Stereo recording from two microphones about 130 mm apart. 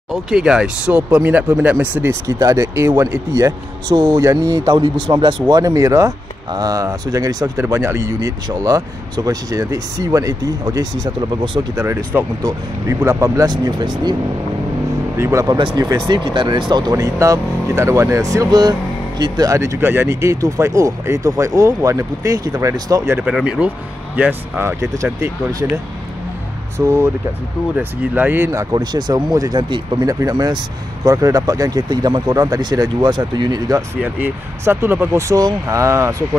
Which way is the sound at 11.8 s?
20° right (ahead or behind).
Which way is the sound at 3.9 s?
35° right (ahead or behind).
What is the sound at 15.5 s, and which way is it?
Speech, 35° right (ahead or behind).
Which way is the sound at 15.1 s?
20° right (ahead or behind).